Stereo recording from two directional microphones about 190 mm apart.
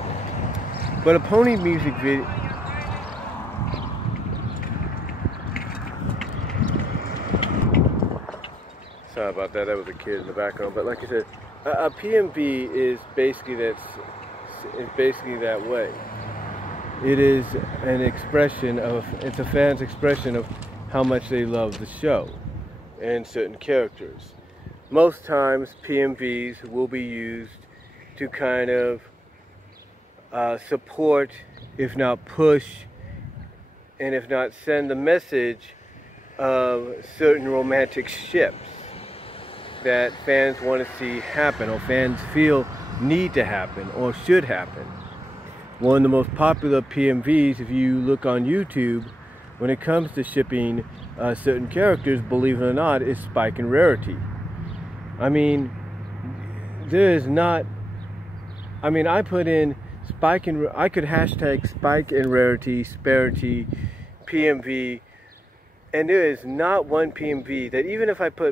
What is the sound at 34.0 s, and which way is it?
Speech, 5° right (ahead or behind).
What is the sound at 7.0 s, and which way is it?
Vehicle, 50° left (ahead or behind).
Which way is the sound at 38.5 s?
35° left (ahead or behind).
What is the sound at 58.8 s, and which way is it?
Speech, 5° right (ahead or behind).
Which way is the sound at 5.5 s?
50° left (ahead or behind).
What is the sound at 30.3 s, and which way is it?
Speech, 5° right (ahead or behind).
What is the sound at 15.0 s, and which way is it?
Speech, 10° right (ahead or behind).